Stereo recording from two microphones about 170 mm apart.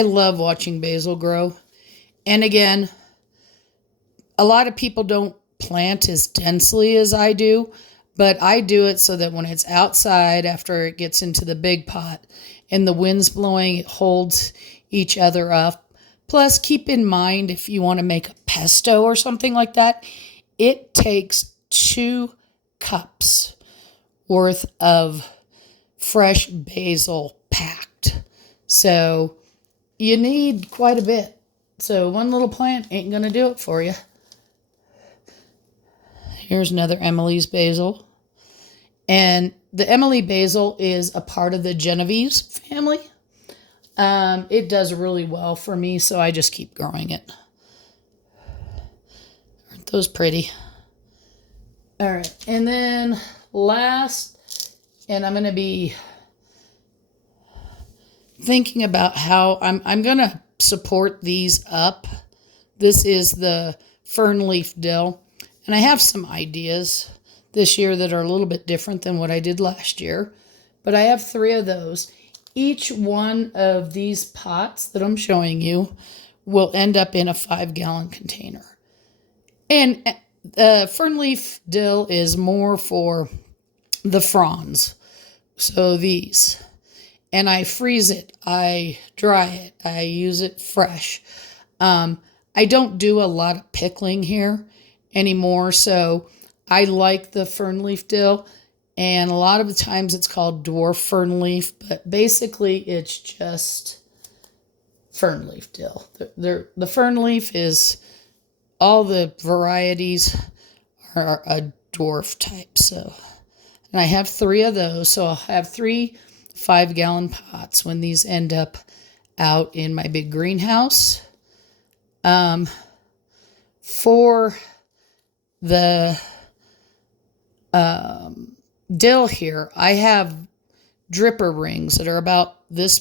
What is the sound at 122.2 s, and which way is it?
Sigh, 70° left (ahead or behind).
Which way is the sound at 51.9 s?
70° left (ahead or behind).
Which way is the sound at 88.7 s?
50° left (ahead or behind).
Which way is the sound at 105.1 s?
85° left.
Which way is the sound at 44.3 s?
90° left.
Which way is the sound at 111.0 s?
50° left (ahead or behind).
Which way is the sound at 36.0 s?
55° left (ahead or behind).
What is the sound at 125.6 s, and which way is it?
Speech, 60° left (ahead or behind).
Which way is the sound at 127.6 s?
70° left (ahead or behind).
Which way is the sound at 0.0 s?
60° left (ahead or behind).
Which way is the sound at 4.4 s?
55° left (ahead or behind).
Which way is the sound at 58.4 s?
50° left (ahead or behind).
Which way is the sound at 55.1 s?
75° left (ahead or behind).